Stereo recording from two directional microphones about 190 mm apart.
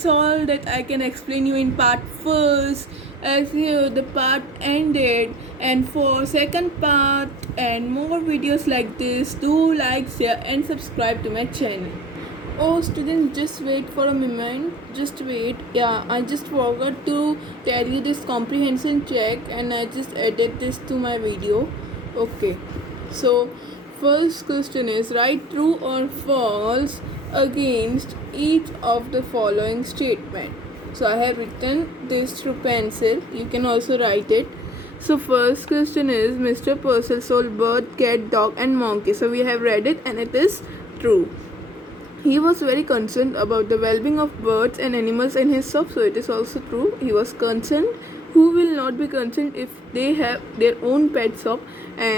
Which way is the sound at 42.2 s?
15° right (ahead or behind).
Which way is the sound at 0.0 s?
35° right (ahead or behind).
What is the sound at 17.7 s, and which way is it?
Speech, 25° right (ahead or behind).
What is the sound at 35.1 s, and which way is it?
A woman's voice, 10° right (ahead or behind).